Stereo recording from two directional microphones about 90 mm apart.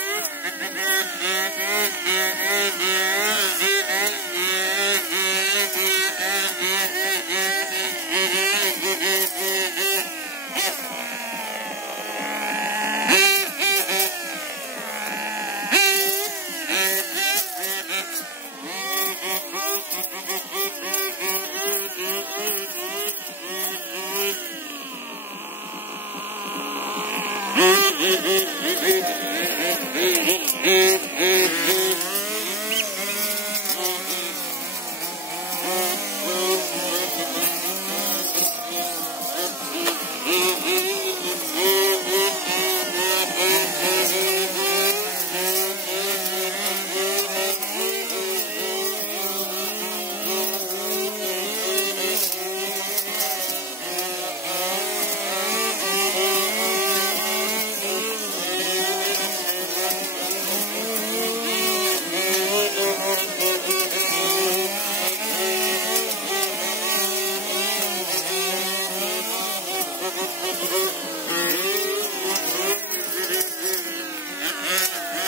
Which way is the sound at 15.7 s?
30° right (ahead or behind).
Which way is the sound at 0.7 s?
20° right (ahead or behind).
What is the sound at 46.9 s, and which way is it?
Vehicle, 25° right (ahead or behind).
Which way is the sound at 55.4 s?
30° right (ahead or behind).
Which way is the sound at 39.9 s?
25° right (ahead or behind).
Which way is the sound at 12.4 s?
25° right (ahead or behind).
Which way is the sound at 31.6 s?
25° right (ahead or behind).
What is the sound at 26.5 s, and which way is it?
Hum, 25° right (ahead or behind).